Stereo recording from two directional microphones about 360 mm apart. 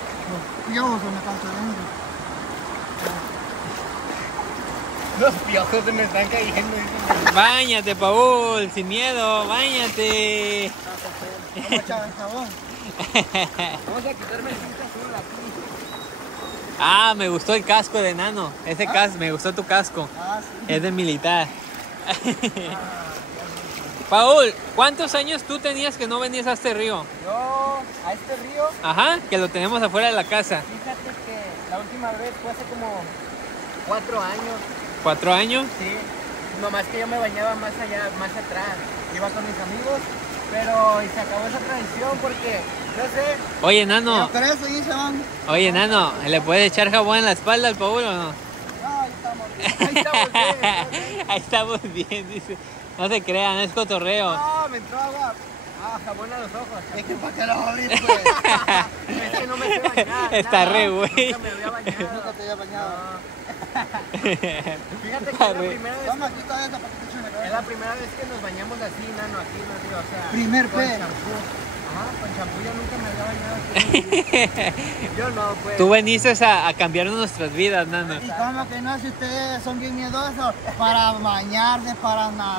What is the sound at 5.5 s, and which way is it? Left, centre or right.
Speech, centre.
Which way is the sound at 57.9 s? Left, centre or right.
Centre.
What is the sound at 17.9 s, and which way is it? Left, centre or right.
Speech, centre.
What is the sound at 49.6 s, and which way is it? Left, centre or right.
Speech, centre.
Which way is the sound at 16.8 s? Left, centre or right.
Centre.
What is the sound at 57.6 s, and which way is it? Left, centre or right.
Speech, centre.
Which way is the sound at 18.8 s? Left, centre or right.
Centre.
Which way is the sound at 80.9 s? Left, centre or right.
Centre.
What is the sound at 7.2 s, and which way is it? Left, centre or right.
Speech, centre.